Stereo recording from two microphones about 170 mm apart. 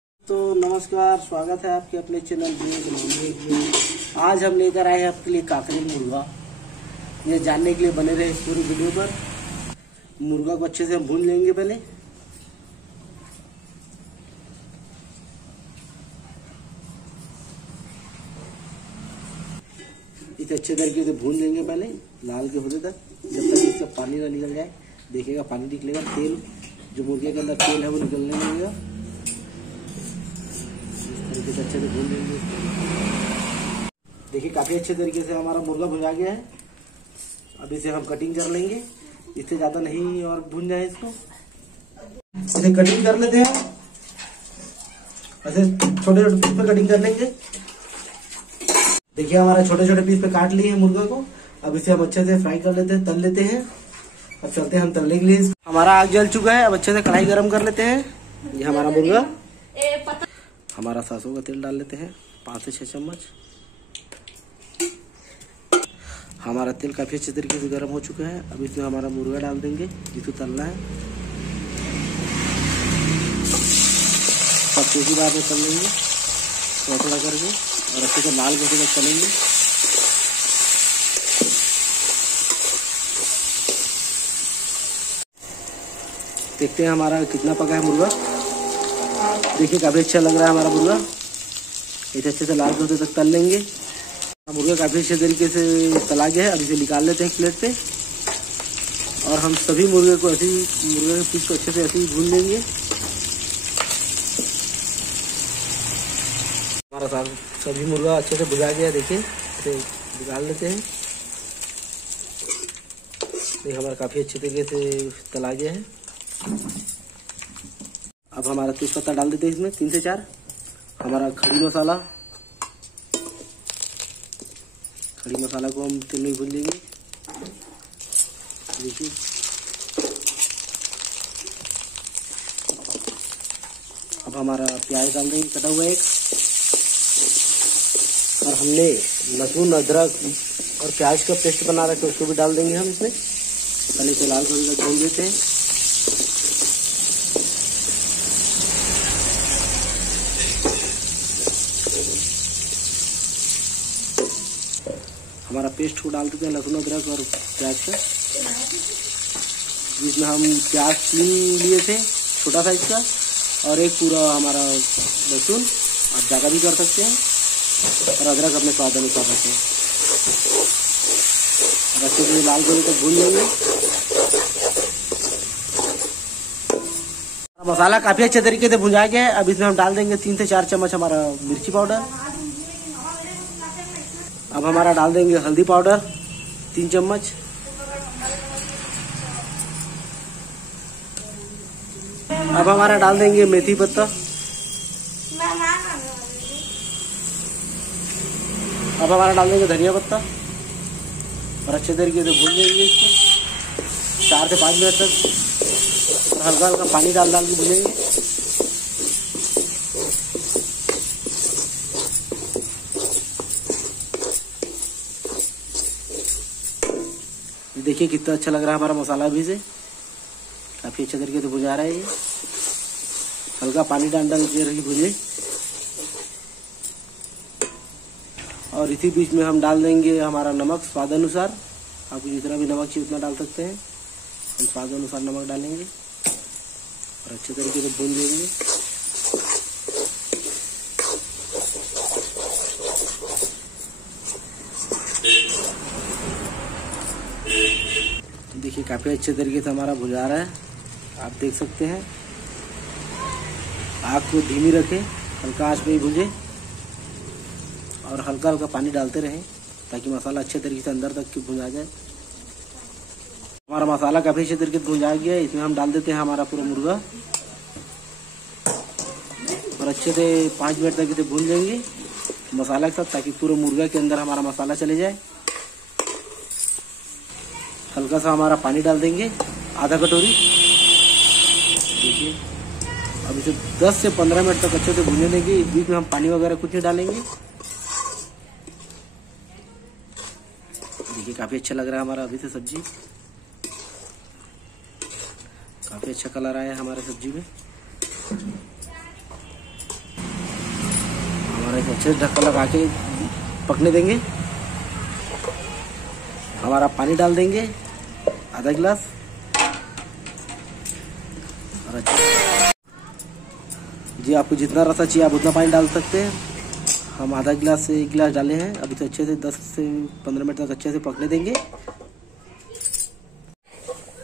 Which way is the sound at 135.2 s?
10° left (ahead or behind).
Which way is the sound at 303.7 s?
Centre (ahead or behind).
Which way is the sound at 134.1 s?
Centre (ahead or behind).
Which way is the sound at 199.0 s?
5° right (ahead or behind).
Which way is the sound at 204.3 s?
Centre (ahead or behind).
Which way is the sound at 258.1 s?
Centre (ahead or behind).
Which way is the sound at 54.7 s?
55° left (ahead or behind).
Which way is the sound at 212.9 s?
35° left (ahead or behind).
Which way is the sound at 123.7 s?
10° left (ahead or behind).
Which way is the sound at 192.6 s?
Centre (ahead or behind).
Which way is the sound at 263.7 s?
Centre (ahead or behind).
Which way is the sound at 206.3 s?
15° left (ahead or behind).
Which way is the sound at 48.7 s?
55° left (ahead or behind).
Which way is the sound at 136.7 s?
Centre (ahead or behind).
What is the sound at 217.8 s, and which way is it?
Speech, centre (ahead or behind).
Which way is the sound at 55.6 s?
Centre (ahead or behind).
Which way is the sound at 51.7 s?
45° left (ahead or behind).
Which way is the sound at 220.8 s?
Centre (ahead or behind).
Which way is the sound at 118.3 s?
Centre (ahead or behind).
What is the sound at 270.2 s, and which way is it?
A man's voice, centre (ahead or behind).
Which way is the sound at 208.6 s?
10° left (ahead or behind).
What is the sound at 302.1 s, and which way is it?
Speech, 5° right (ahead or behind).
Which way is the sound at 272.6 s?
Centre (ahead or behind).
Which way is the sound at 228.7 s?
Centre (ahead or behind).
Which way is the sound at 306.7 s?
5° right (ahead or behind).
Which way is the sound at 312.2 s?
75° right (ahead or behind).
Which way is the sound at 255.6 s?
Centre (ahead or behind).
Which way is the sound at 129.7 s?
Centre (ahead or behind).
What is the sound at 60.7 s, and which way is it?
Speech, centre (ahead or behind).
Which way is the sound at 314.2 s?
Centre (ahead or behind).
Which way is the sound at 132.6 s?
5° left (ahead or behind).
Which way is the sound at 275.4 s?
25° left (ahead or behind).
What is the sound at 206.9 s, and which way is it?
Speech, centre (ahead or behind).